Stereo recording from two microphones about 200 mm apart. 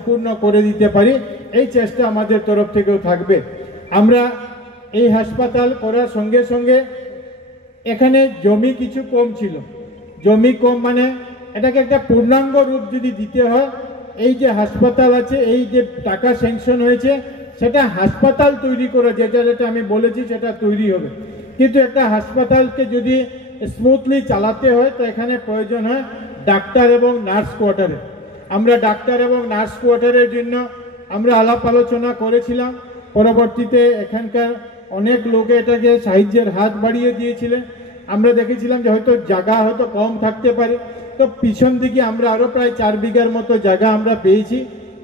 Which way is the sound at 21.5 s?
50° left (ahead or behind).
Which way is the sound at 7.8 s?
50° left (ahead or behind).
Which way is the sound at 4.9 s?
50° left (ahead or behind).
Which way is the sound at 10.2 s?
55° left (ahead or behind).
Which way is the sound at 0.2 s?
50° left (ahead or behind).